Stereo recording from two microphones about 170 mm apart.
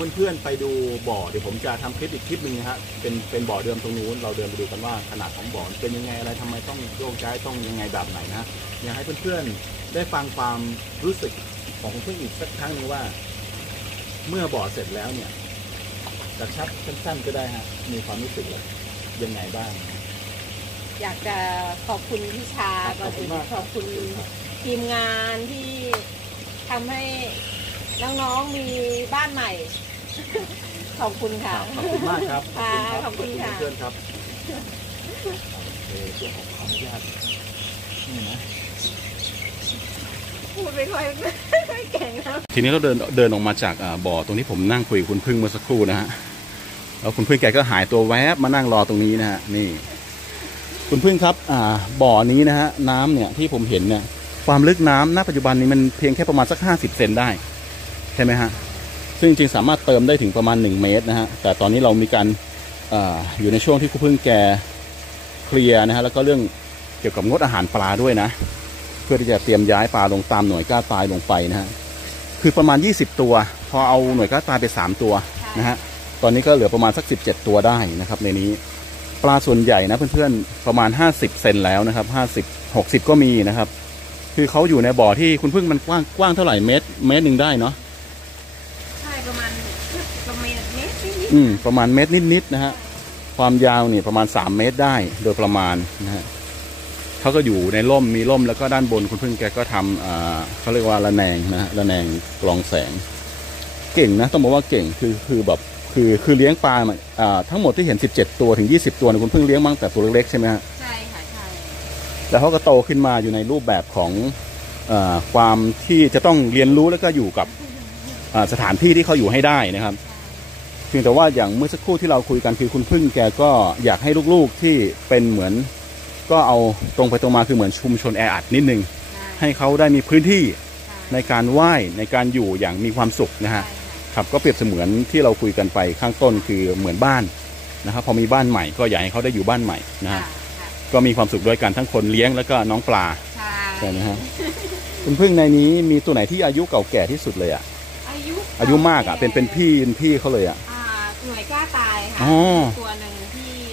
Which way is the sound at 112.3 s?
15° left (ahead or behind).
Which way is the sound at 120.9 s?
15° left (ahead or behind).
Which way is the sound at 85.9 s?
25° left (ahead or behind).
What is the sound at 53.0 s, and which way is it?
Speech, 30° left (ahead or behind).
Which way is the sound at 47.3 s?
15° left (ahead or behind).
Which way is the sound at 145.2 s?
20° left (ahead or behind).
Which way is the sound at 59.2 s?
25° left (ahead or behind).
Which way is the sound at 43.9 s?
5° left (ahead or behind).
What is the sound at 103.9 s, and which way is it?
Speech, 20° left (ahead or behind).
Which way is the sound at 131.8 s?
10° left (ahead or behind).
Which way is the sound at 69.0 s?
20° left (ahead or behind).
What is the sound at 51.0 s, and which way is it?
Speech, 25° left (ahead or behind).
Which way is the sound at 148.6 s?
20° left (ahead or behind).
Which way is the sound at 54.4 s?
20° left (ahead or behind).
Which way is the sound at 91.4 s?
20° left (ahead or behind).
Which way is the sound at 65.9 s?
30° left (ahead or behind).